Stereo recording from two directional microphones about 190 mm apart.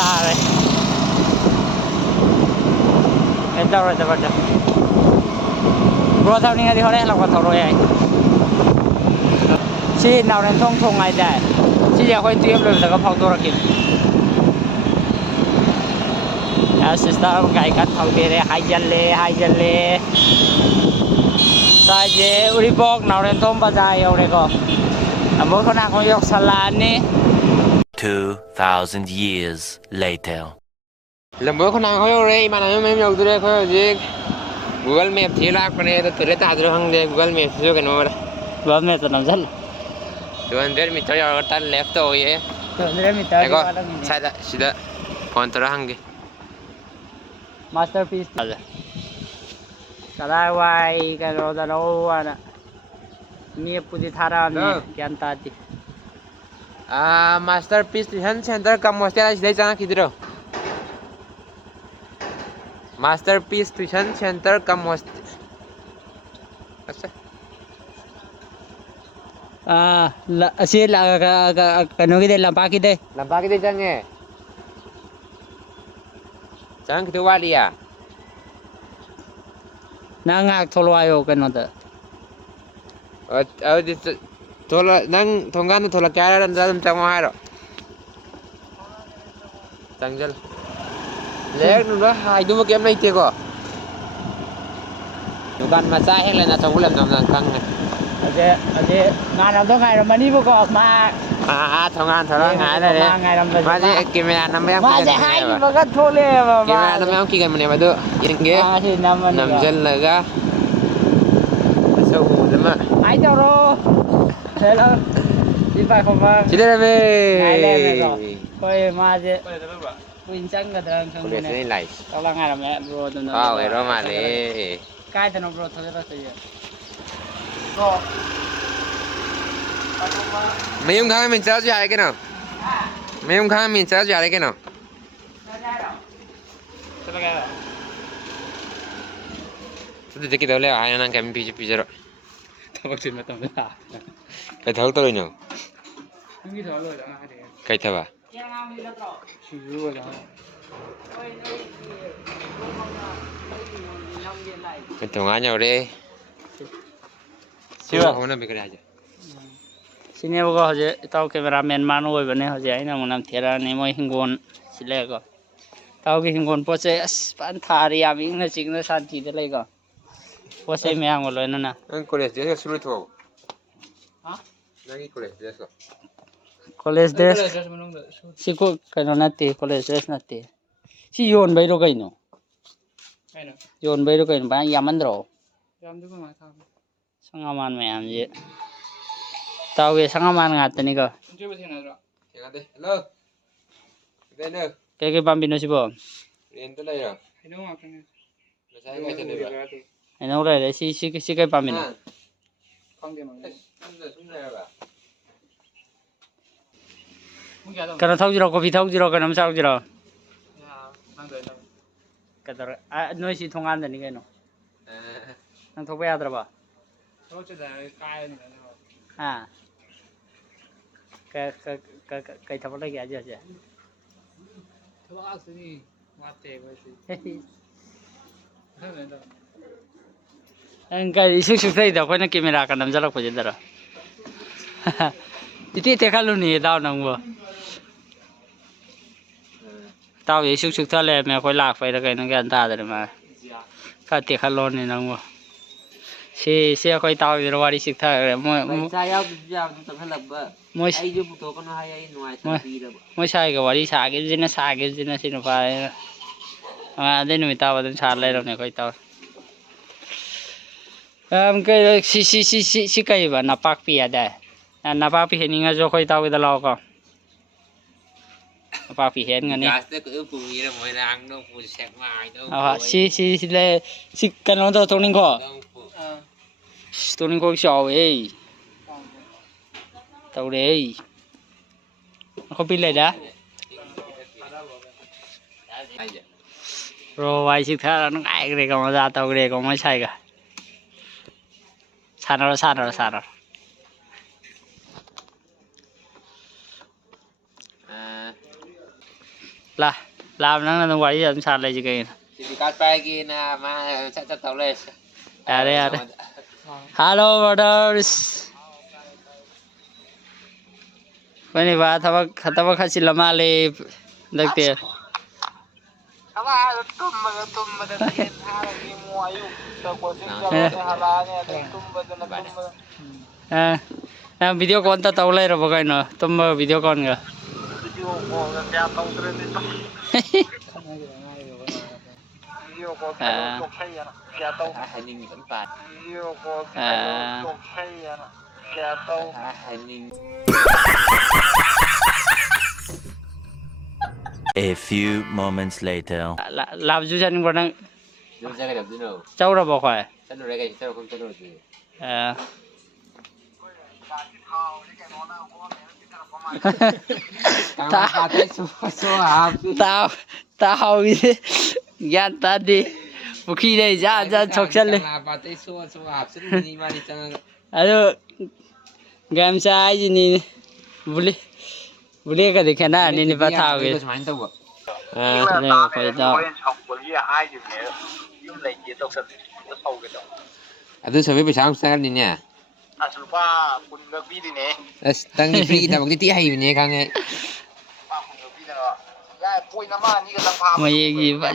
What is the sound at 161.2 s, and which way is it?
Speech, centre (ahead or behind).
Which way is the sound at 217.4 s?
45° left (ahead or behind).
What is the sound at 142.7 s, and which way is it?
Speech, 70° left (ahead or behind).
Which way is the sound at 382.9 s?
10° left (ahead or behind).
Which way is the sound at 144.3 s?
30° left (ahead or behind).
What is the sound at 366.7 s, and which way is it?
Speech, 55° left (ahead or behind).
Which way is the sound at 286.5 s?
20° left (ahead or behind).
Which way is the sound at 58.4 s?
15° left (ahead or behind).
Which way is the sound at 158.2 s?
60° left (ahead or behind).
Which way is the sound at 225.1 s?
60° left (ahead or behind).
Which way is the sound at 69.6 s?
55° left (ahead or behind).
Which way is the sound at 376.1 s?
15° right (ahead or behind).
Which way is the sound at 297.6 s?
15° left (ahead or behind).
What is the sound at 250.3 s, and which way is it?
A man's voice, 20° left (ahead or behind).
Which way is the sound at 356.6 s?
15° left (ahead or behind).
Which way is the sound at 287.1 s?
10° left (ahead or behind).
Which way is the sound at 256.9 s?
5° left (ahead or behind).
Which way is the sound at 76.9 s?
25° left (ahead or behind).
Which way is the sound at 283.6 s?
15° left (ahead or behind).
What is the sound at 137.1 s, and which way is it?
Speech, 65° left (ahead or behind).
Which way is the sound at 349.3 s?
10° left (ahead or behind).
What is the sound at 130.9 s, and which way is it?
Speech, 20° left (ahead or behind).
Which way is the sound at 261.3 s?
15° right (ahead or behind).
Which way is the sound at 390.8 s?
Centre (ahead or behind).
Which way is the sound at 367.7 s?
25° left (ahead or behind).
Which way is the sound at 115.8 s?
55° right (ahead or behind).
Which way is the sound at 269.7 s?
60° left (ahead or behind).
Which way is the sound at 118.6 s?
40° right (ahead or behind).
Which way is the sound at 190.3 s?
20° left (ahead or behind).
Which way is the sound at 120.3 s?
55° right (ahead or behind).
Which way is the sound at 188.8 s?
60° right (ahead or behind).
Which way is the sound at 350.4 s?
20° left (ahead or behind).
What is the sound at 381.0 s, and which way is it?
Speech, 50° left (ahead or behind).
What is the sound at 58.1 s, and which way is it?
Speech, 5° right (ahead or behind).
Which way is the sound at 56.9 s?
25° right (ahead or behind).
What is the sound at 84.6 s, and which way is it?
Speech, 45° left (ahead or behind).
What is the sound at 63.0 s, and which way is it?
Speech, 20° left (ahead or behind).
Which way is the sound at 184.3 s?
20° left (ahead or behind).